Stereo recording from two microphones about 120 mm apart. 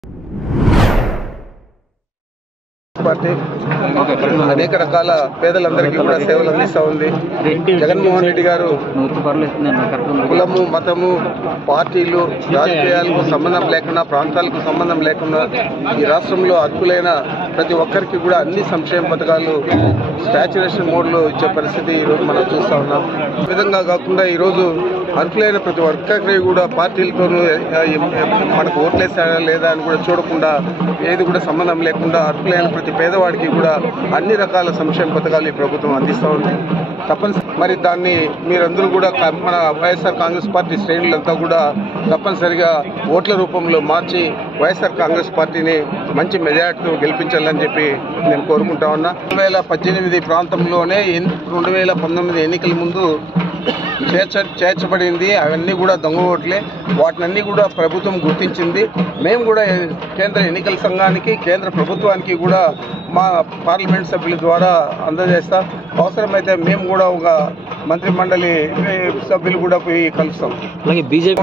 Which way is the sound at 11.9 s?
40° left (ahead or behind).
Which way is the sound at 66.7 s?
40° left (ahead or behind).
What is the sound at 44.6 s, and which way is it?
A man's voice, 35° left (ahead or behind).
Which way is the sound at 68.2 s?
25° left (ahead or behind).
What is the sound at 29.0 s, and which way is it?
Speech, 25° left (ahead or behind).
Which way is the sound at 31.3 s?
15° right (ahead or behind).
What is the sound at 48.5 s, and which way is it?
A man's voice, 25° left (ahead or behind).